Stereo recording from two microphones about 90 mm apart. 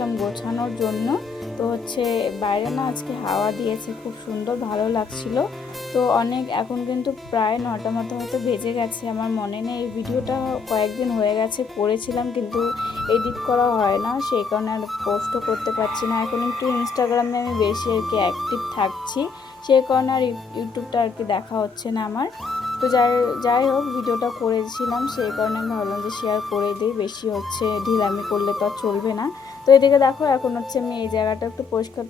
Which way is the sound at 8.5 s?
65° left (ahead or behind).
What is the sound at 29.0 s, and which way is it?
A woman's voice, 45° left (ahead or behind).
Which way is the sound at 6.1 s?
50° left (ahead or behind).